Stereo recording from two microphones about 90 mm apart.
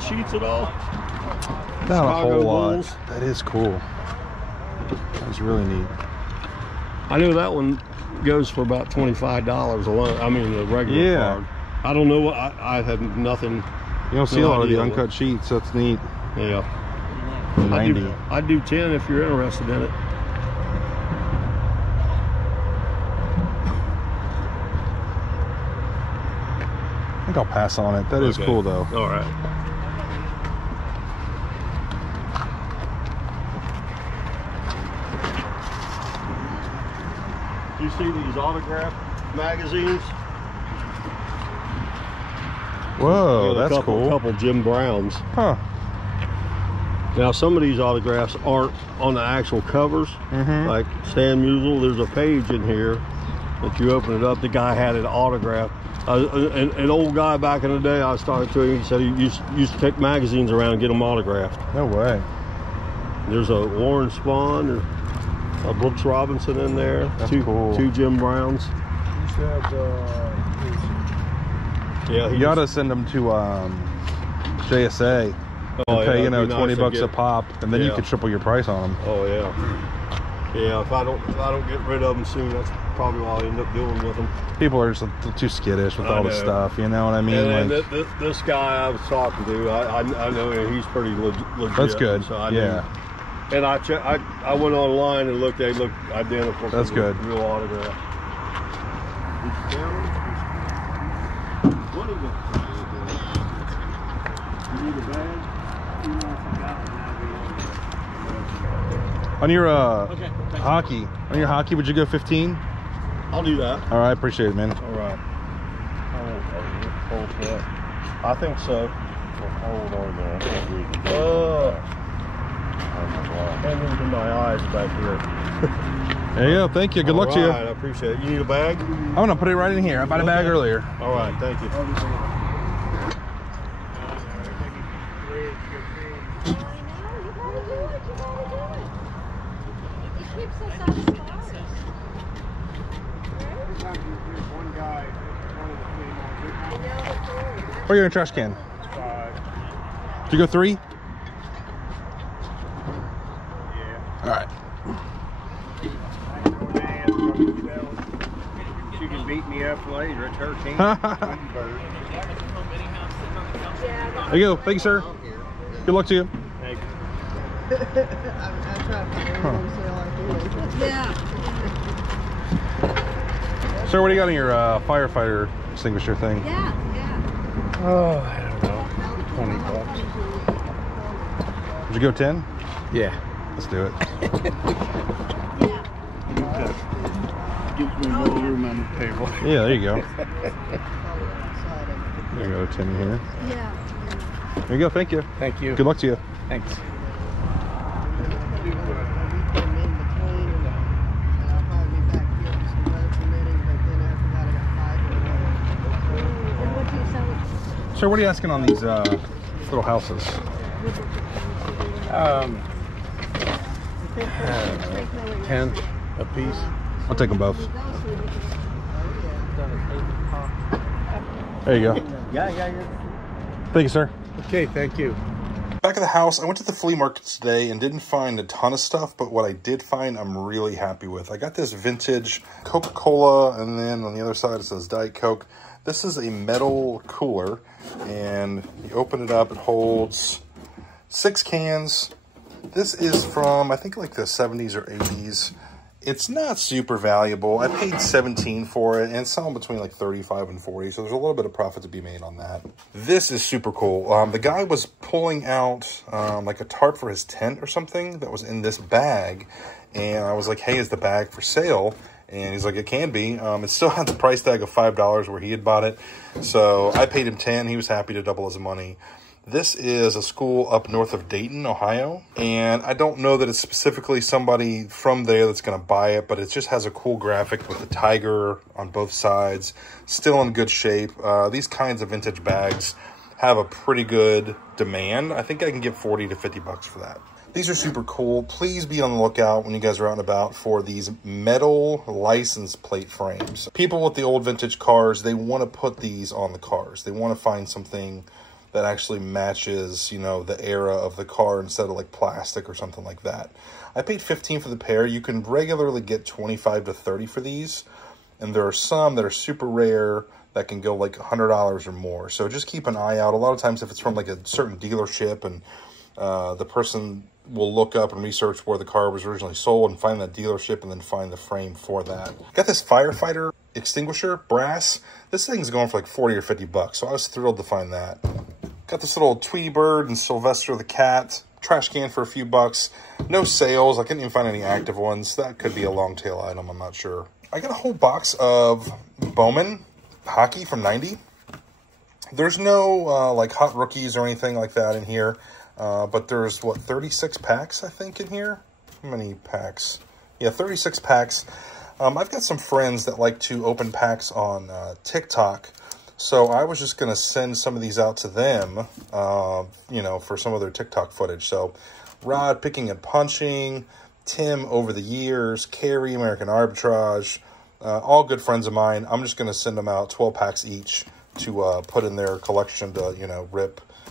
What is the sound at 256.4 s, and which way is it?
Speech, 35° right (ahead or behind).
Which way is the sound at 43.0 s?
5° right (ahead or behind).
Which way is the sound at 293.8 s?
60° right (ahead or behind).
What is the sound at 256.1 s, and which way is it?
Speech, 15° right (ahead or behind).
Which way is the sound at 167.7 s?
10° right (ahead or behind).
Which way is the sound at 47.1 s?
5° right (ahead or behind).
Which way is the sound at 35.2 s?
10° right (ahead or behind).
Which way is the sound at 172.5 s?
15° right (ahead or behind).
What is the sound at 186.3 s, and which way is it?
Vehicle, 10° right (ahead or behind).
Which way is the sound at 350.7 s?
45° right (ahead or behind).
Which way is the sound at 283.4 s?
20° right (ahead or behind).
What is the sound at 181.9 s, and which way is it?
Speech, 10° right (ahead or behind).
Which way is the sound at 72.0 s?
5° right (ahead or behind).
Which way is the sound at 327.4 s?
45° right (ahead or behind).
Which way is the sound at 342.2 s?
40° right (ahead or behind).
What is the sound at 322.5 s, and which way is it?
Speech, 45° right (ahead or behind).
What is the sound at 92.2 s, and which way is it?
Speech, 15° right (ahead or behind).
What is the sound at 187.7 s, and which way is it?
Speech, 15° right (ahead or behind).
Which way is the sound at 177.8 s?
20° right (ahead or behind).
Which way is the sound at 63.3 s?
10° right (ahead or behind).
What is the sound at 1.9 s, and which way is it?
Speech, centre (ahead or behind).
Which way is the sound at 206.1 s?
15° right (ahead or behind).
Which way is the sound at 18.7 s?
25° right (ahead or behind).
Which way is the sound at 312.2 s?
55° right (ahead or behind).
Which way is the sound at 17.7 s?
Centre (ahead or behind).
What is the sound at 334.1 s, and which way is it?
Speech, 45° right (ahead or behind).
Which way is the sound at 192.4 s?
10° right (ahead or behind).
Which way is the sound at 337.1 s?
35° right (ahead or behind).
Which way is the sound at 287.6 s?
40° right (ahead or behind).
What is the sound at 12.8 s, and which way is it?
Speech, 5° left (ahead or behind).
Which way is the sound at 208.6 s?
5° right (ahead or behind).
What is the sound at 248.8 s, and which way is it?
Speech, 25° right (ahead or behind).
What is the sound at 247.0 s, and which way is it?
Speech, 25° right (ahead or behind).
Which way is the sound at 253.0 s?
25° right (ahead or behind).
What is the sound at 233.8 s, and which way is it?
Speech, 30° right (ahead or behind).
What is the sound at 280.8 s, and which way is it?
Speech, 20° right (ahead or behind).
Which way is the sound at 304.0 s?
50° right (ahead or behind).